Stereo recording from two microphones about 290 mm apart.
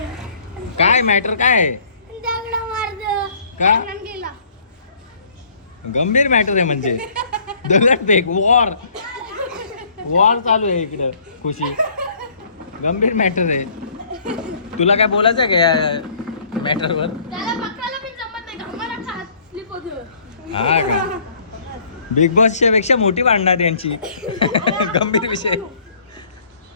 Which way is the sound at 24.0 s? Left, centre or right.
Centre.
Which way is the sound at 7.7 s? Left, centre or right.
Left.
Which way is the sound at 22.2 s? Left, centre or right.
Left.